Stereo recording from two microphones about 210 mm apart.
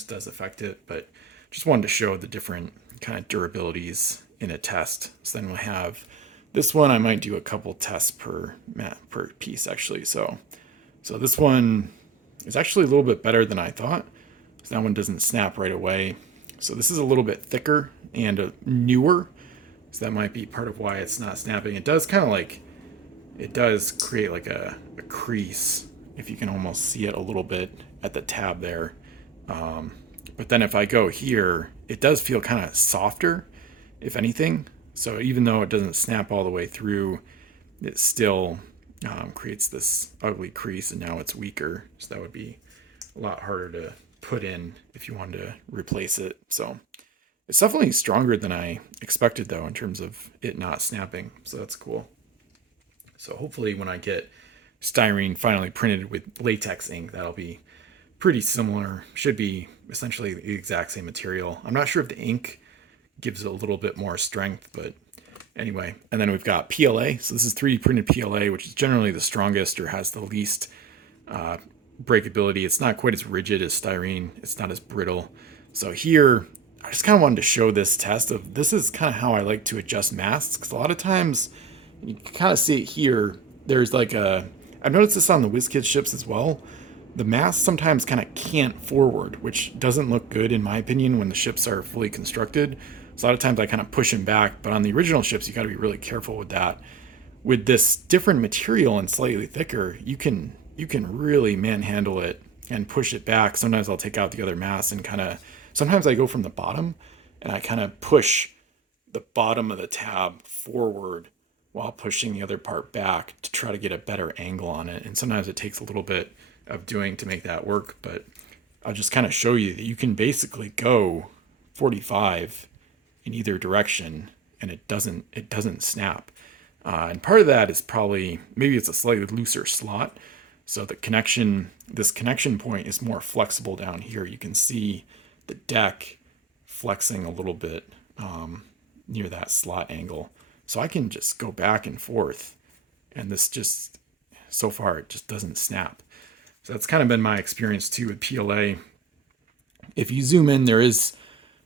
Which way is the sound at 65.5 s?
55° right (ahead or behind).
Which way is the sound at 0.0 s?
55° right (ahead or behind).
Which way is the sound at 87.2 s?
35° right (ahead or behind).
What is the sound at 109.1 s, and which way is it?
Speech, 35° right (ahead or behind).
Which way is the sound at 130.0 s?
40° right (ahead or behind).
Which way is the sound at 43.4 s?
55° right (ahead or behind).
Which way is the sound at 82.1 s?
25° right (ahead or behind).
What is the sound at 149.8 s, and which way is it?
Speech, 25° right (ahead or behind).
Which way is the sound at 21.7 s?
55° right (ahead or behind).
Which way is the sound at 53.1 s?
55° right (ahead or behind).